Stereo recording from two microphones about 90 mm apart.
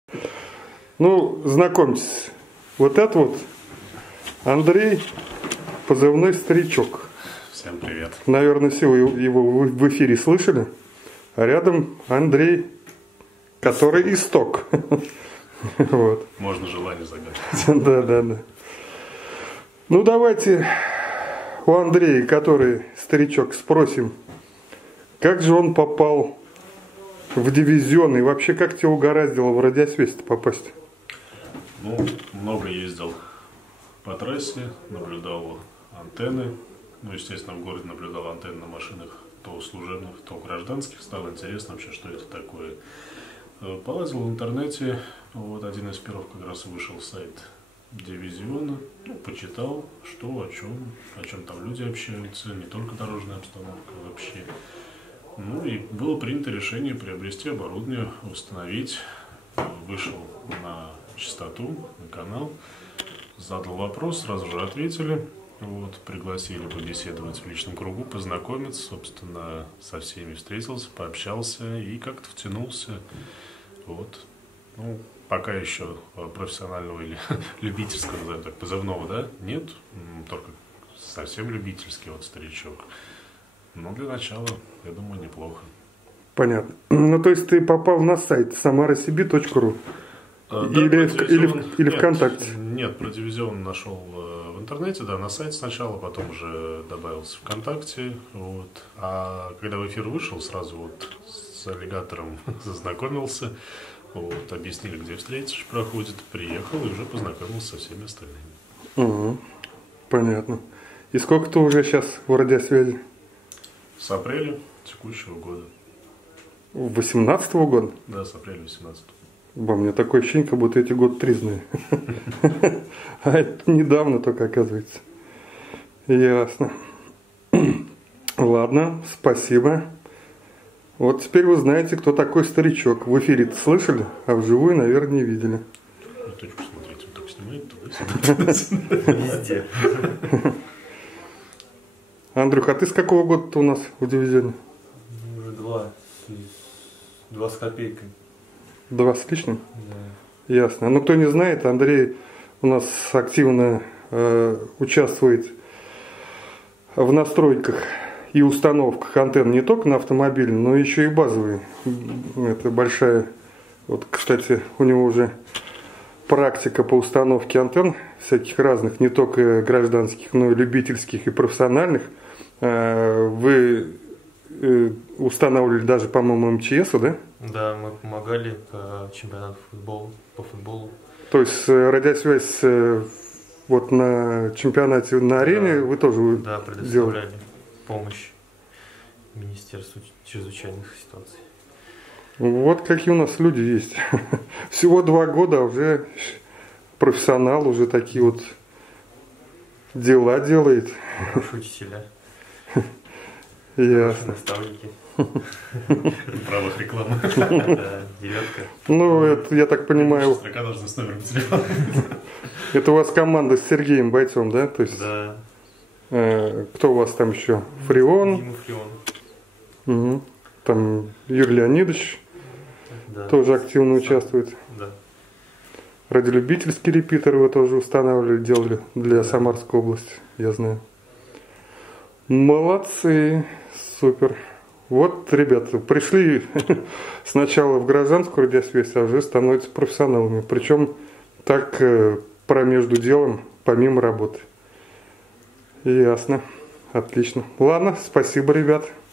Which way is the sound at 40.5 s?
Centre (ahead or behind).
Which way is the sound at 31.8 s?
10° right (ahead or behind).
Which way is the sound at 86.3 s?
15° right (ahead or behind).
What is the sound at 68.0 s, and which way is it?
Speech, 5° right (ahead or behind).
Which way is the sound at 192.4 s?
15° right (ahead or behind).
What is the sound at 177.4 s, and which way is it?
Speech, centre (ahead or behind).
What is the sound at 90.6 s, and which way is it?
A man's voice, 15° right (ahead or behind).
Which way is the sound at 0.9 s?
10° right (ahead or behind).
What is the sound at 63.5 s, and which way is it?
Speech, 5° right (ahead or behind).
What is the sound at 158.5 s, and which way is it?
Speech, 15° right (ahead or behind).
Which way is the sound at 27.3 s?
15° right (ahead or behind).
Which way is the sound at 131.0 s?
15° right (ahead or behind).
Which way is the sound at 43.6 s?
5° right (ahead or behind).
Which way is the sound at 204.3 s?
Centre (ahead or behind).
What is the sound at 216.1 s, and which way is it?
Speech, 10° right (ahead or behind).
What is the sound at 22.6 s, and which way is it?
Speech, 15° right (ahead or behind).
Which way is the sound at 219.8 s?
15° right (ahead or behind).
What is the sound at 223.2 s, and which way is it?
Speech, 15° right (ahead or behind).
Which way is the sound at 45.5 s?
5° right (ahead or behind).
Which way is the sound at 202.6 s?
15° right (ahead or behind).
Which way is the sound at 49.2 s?
Centre (ahead or behind).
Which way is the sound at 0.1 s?
10° right (ahead or behind).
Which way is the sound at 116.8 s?
15° right (ahead or behind).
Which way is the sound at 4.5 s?
10° right (ahead or behind).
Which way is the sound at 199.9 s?
15° right (ahead or behind).